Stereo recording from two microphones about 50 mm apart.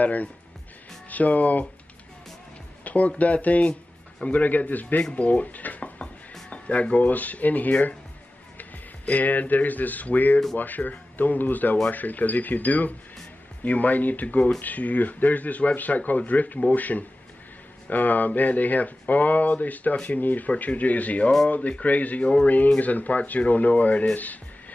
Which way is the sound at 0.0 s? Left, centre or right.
Left.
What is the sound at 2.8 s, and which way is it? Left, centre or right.
Speech, left.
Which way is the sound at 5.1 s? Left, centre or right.
Left.